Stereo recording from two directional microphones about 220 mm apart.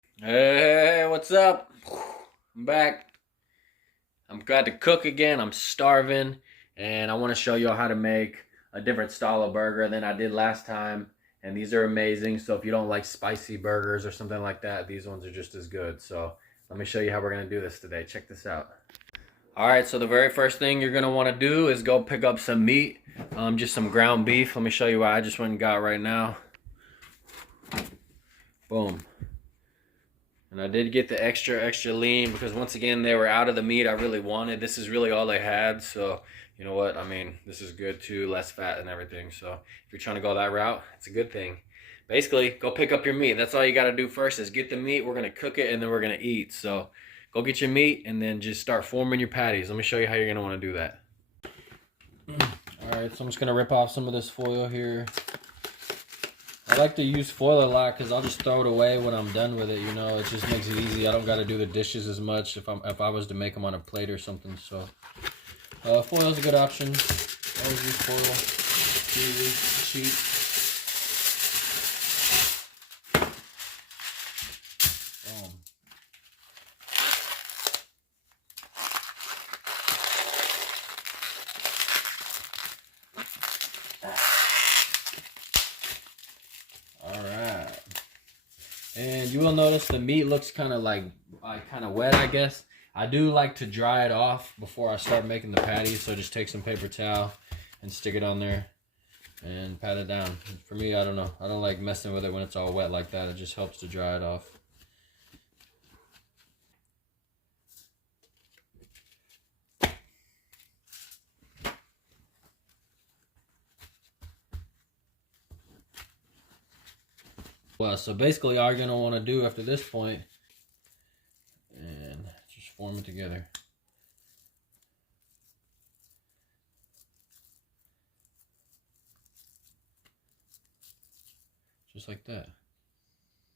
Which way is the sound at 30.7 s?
Centre (ahead or behind).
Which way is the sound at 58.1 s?
60° right (ahead or behind).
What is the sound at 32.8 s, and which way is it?
Speech, centre (ahead or behind).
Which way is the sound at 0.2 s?
Centre (ahead or behind).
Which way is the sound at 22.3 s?
10° right (ahead or behind).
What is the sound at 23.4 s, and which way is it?
Speech, centre (ahead or behind).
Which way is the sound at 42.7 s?
5° left (ahead or behind).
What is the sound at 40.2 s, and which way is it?
Speech, 5° right (ahead or behind).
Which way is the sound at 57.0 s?
25° right (ahead or behind).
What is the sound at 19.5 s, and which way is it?
Speech, centre (ahead or behind).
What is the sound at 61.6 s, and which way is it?
Speech, 30° right (ahead or behind).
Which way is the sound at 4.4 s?
5° left (ahead or behind).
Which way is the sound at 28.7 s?
15° right (ahead or behind).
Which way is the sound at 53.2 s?
30° right (ahead or behind).